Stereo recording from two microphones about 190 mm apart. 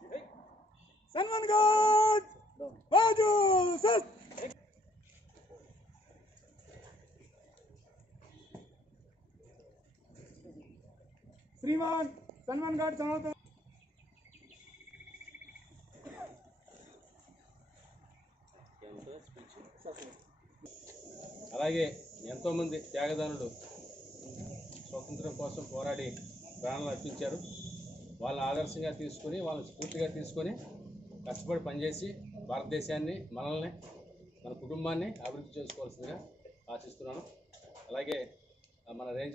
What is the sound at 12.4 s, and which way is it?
Speech, 15° right (ahead or behind).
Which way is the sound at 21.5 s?
Centre (ahead or behind).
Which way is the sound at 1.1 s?
25° left (ahead or behind).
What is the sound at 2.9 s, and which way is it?
A man's voice, 25° left (ahead or behind).